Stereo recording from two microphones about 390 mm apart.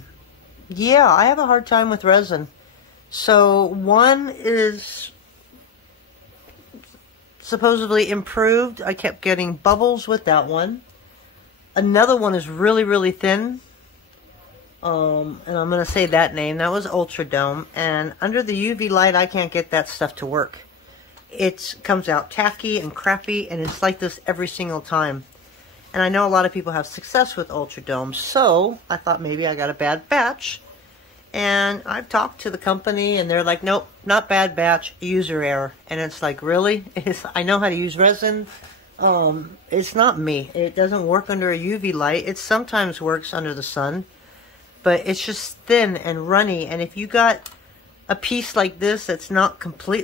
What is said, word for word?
Yeah, I have a hard time with resin. So one is supposedly improved. I kept getting bubbles with that one. Another one is really, really thin. Um, and I'm going to say that name. That was Ultradome. And under the U V light, I can't get that stuff to work. It comes out tacky and crappy, and it's like this every single time. And I know a lot of people have success with Ultradome, so I thought maybe I got a bad batch. And I've talked to the company, and they're like, nope, not bad batch, user error. And it's like, really? It's, I know how to use resin. Um, it's not me. It doesn't work under a U V light. It sometimes works under the sun, but it's just thin and runny. And if you got a piece like this that's not completely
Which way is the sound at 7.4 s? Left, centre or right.
Centre.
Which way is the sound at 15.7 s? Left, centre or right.
Centre.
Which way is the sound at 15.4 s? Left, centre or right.
Centre.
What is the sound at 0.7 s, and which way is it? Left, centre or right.
Speech, centre.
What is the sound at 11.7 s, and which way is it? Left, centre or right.
Speech, centre.